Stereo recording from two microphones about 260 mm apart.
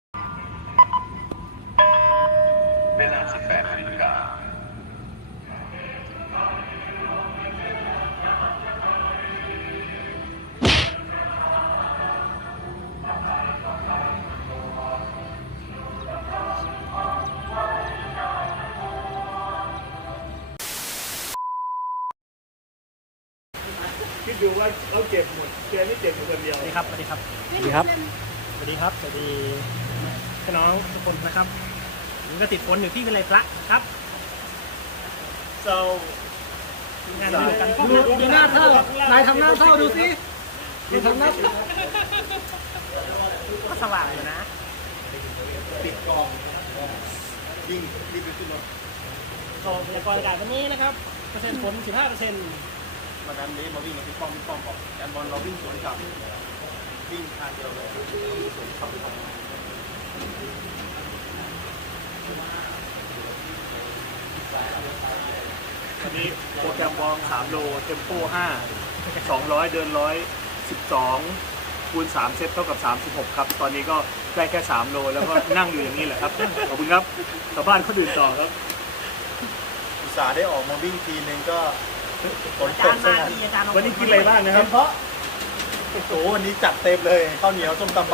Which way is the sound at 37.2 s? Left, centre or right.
Left.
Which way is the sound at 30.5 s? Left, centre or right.
Left.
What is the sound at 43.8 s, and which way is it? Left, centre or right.
Speech, centre.